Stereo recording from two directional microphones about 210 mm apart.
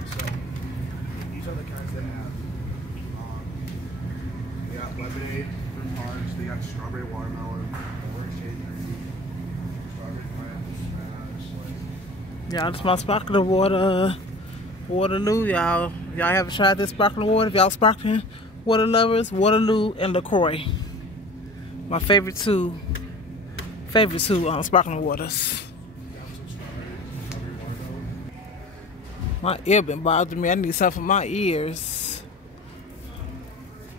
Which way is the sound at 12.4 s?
20° left (ahead or behind).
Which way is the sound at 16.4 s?
20° left (ahead or behind).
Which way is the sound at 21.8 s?
25° left (ahead or behind).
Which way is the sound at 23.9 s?
25° left (ahead or behind).